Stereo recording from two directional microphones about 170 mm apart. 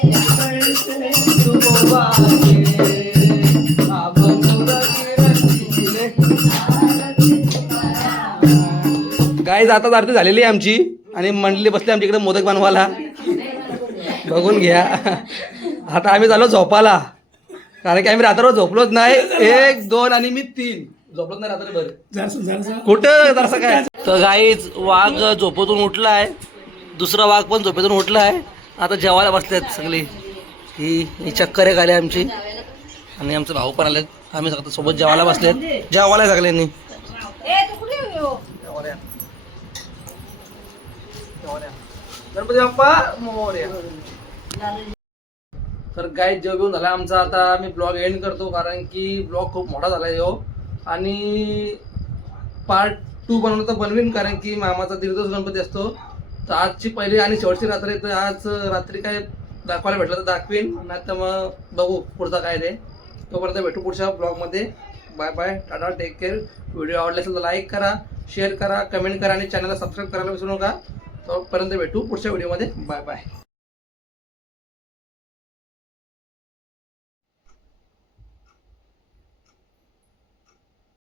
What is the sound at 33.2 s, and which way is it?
A man's voice, 20° right (ahead or behind).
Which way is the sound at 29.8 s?
5° right (ahead or behind).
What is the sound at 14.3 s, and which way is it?
A man's voice, 5° right (ahead or behind).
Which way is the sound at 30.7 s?
15° left (ahead or behind).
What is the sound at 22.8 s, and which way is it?
A man's voice, centre (ahead or behind).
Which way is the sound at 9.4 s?
10° right (ahead or behind).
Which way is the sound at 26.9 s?
30° left (ahead or behind).